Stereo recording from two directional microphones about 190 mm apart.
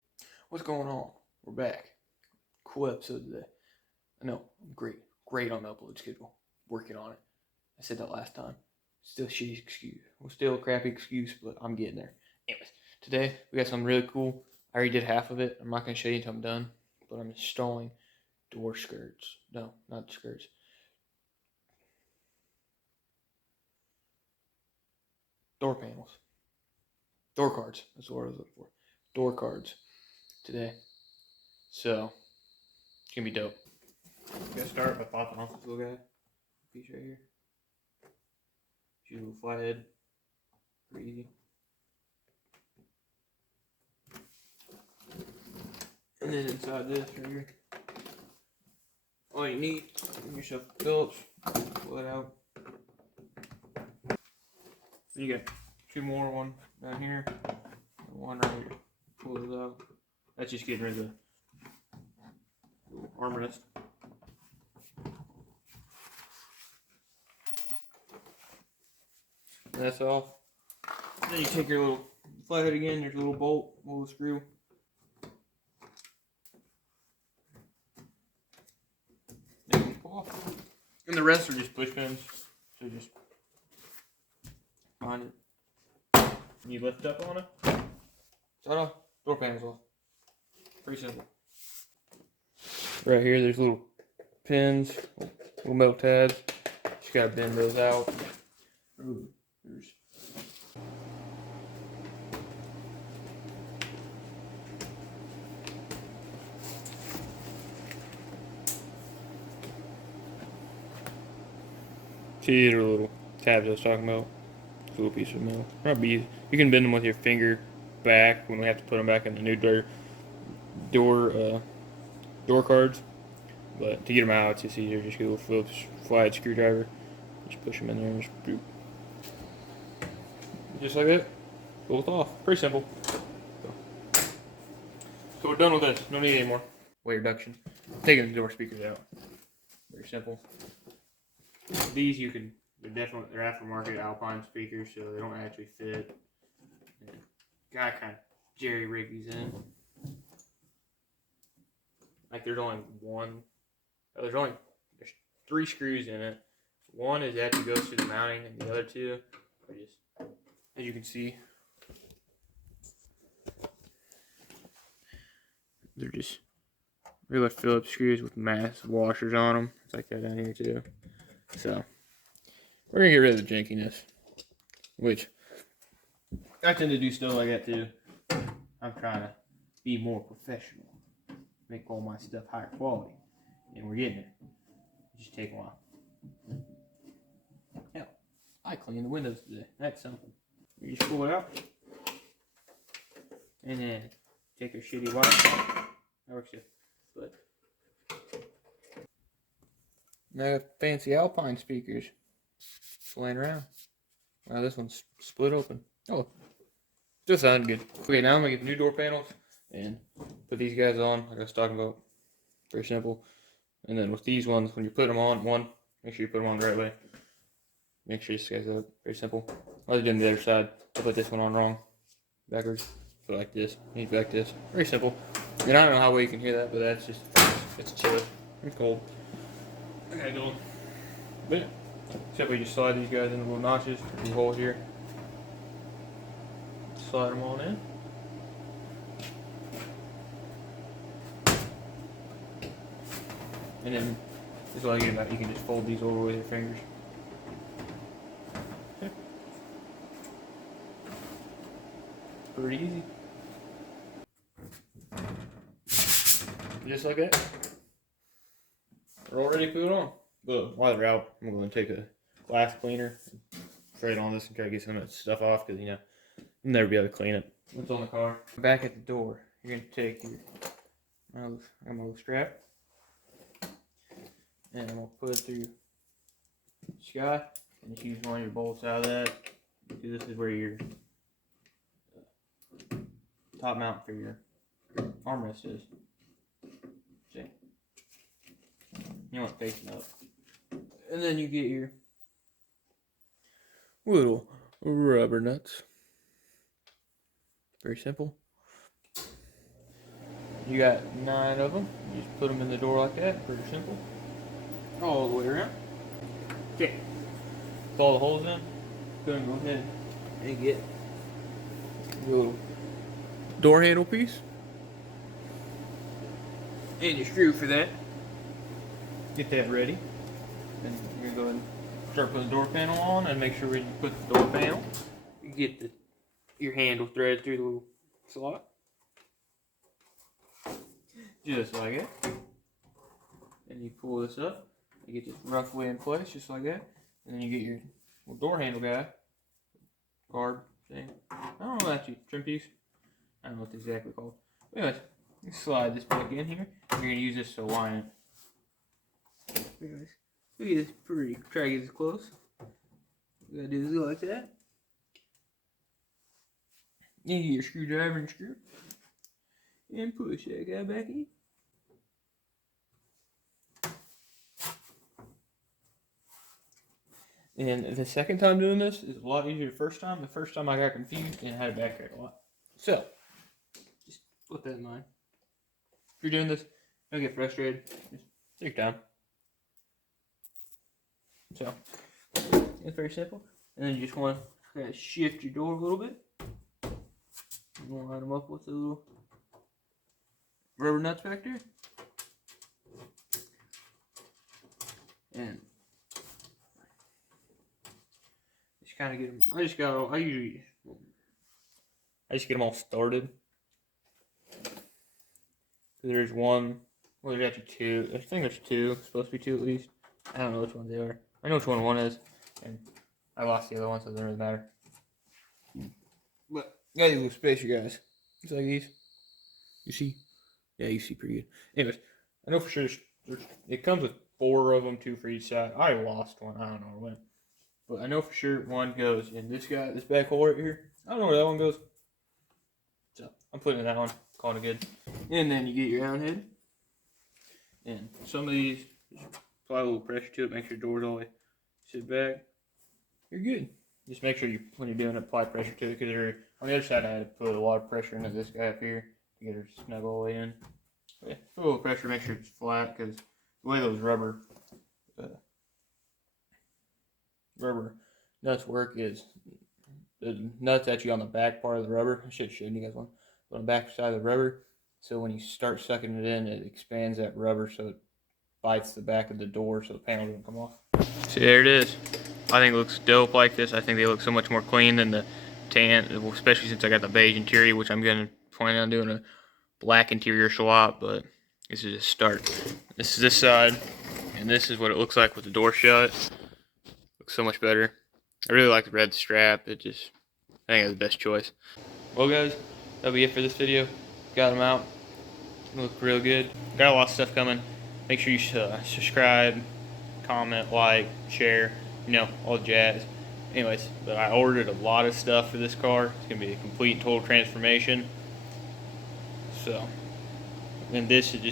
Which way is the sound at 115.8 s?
45° right (ahead or behind).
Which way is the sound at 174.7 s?
50° right (ahead or behind).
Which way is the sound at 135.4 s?
40° right (ahead or behind).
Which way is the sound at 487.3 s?
5° right (ahead or behind).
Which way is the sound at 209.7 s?
45° right (ahead or behind).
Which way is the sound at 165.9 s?
5° left (ahead or behind).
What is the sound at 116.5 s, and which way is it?
Speech, 45° right (ahead or behind).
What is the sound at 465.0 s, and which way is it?
Speech, 30° right (ahead or behind).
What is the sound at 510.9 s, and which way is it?
Speech, 10° right (ahead or behind).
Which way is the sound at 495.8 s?
15° right (ahead or behind).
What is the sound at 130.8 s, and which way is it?
Speech, 40° right (ahead or behind).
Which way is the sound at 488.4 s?
5° right (ahead or behind).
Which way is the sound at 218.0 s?
45° right (ahead or behind).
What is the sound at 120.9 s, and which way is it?
Speech, 45° right (ahead or behind).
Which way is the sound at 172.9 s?
50° right (ahead or behind).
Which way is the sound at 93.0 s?
50° right (ahead or behind).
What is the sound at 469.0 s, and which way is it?
Speech, 35° right (ahead or behind).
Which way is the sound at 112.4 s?
45° right (ahead or behind).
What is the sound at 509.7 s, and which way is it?
Speech, 10° right (ahead or behind).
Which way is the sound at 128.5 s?
45° right (ahead or behind).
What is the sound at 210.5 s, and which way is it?
Speech, 50° right (ahead or behind).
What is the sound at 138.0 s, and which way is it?
Speech, 60° right (ahead or behind).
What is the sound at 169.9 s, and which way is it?
Speech, 20° left (ahead or behind).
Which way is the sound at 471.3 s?
5° right (ahead or behind).